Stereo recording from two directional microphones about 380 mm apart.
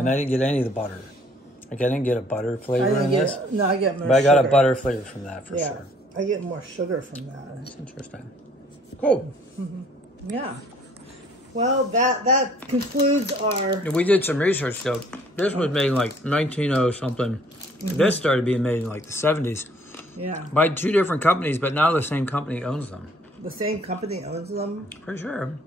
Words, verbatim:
And I didn't get any of the butter. Like I didn't get a butter flavor in this. Get, no, I get more But I got sugar. a butter flavor from that for yeah, sure. I get more sugar from that. That's interesting. Cool. Mm-hmm. Yeah. Well, that that concludes our... We did some research, though. This was made in like nineteen oh something. Mm-hmm. This started being made in like the seventies. Yeah. By two different companies, but now the same company owns them. The same company owns them? For sure.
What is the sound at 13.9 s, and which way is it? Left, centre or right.
Speech, centre.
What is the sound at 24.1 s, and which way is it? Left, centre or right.
Speech, centre.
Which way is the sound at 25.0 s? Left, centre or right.
Centre.